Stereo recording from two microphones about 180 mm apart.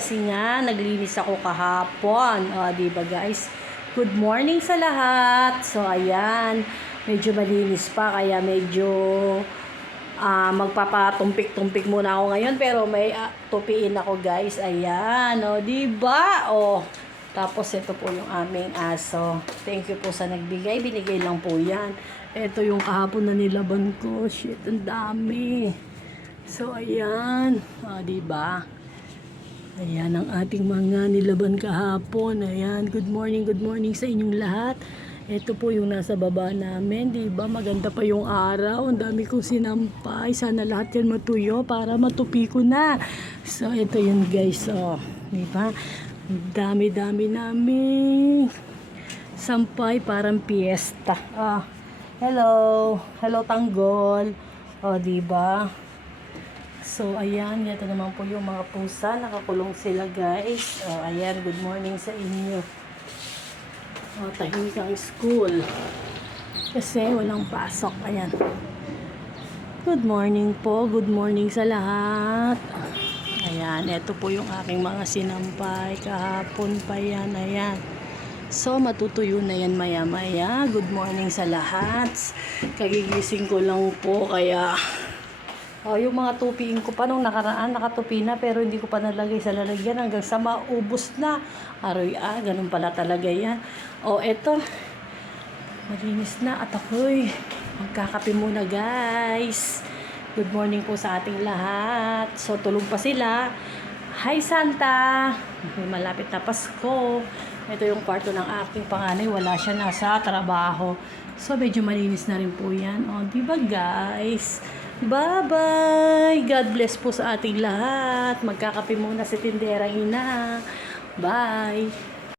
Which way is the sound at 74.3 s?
5° left (ahead or behind).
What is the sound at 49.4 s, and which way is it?
A woman's voice, centre (ahead or behind).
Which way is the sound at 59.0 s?
10° right (ahead or behind).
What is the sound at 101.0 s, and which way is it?
A woman's voice, 5° right (ahead or behind).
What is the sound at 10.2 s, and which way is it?
Speech, 10° left (ahead or behind).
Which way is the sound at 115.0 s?
10° left (ahead or behind).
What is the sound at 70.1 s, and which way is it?
A woman's voice, 5° right (ahead or behind).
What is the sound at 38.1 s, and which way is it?
Speech, 15° left (ahead or behind).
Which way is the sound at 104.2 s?
10° left (ahead or behind).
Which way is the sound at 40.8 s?
15° left (ahead or behind).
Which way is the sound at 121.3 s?
Centre (ahead or behind).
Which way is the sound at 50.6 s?
5° right (ahead or behind).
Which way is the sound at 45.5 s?
5° right (ahead or behind).